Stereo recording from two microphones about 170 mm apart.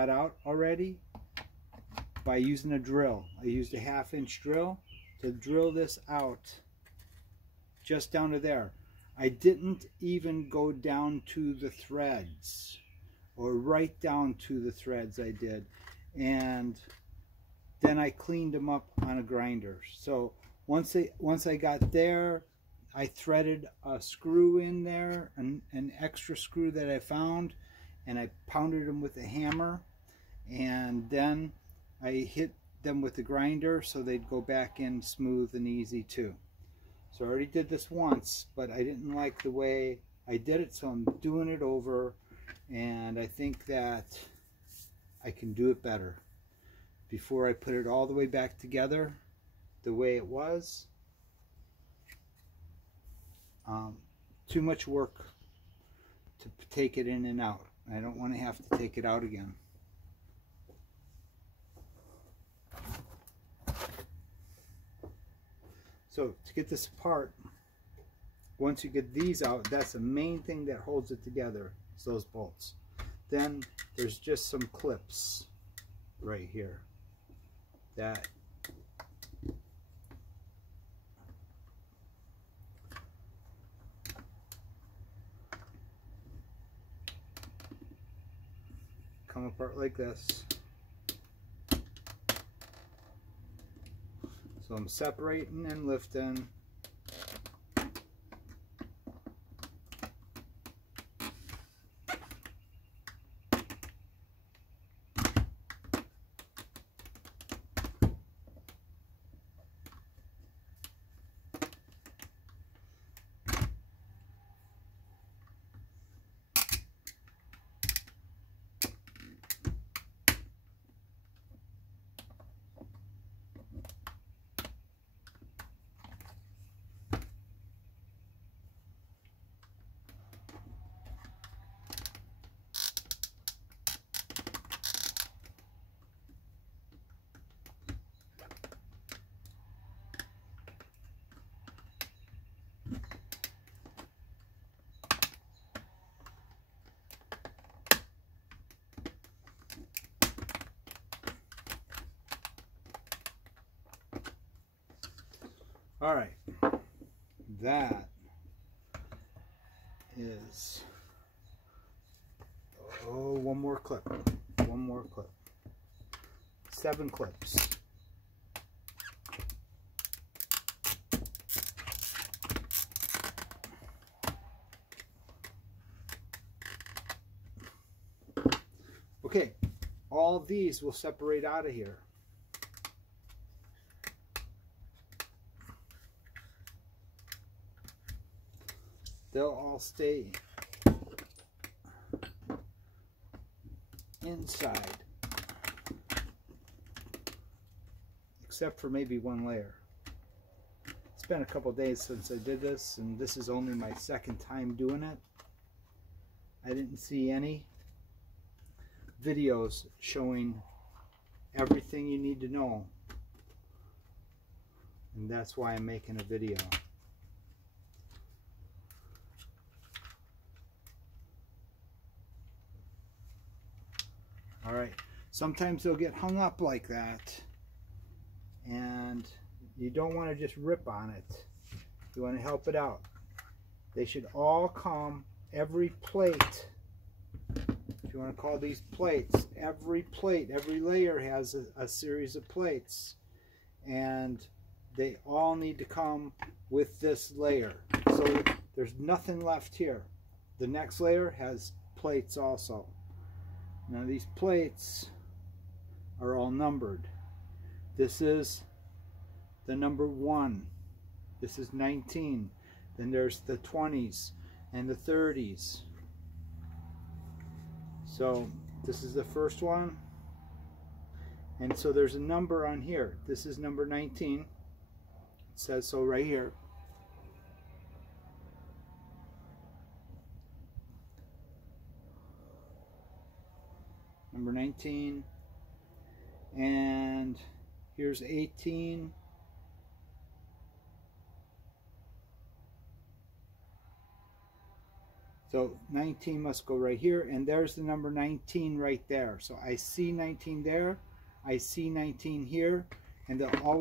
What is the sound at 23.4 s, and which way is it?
Speech, 40° right (ahead or behind).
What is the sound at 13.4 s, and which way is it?
Speech, 45° right (ahead or behind).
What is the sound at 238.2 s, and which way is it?
Speech, 30° right (ahead or behind).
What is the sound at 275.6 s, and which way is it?
Speech, 25° right (ahead or behind).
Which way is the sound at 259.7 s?
35° right (ahead or behind).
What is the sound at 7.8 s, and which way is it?
Speech, 50° right (ahead or behind).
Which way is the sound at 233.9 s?
15° right (ahead or behind).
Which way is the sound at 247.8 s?
10° right (ahead or behind).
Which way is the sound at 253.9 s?
30° right (ahead or behind).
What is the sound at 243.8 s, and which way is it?
Speech, 35° right (ahead or behind).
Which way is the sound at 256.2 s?
30° right (ahead or behind).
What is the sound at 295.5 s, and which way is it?
Speech, 40° right (ahead or behind).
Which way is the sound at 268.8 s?
25° right (ahead or behind).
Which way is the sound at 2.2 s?
45° right (ahead or behind).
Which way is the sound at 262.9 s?
30° right (ahead or behind).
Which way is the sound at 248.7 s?
35° right (ahead or behind).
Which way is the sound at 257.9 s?
25° right (ahead or behind).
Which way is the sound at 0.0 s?
50° right (ahead or behind).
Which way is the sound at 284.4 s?
40° right (ahead or behind).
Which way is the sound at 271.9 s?
20° right (ahead or behind).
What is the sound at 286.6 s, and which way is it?
Speech, 35° right (ahead or behind).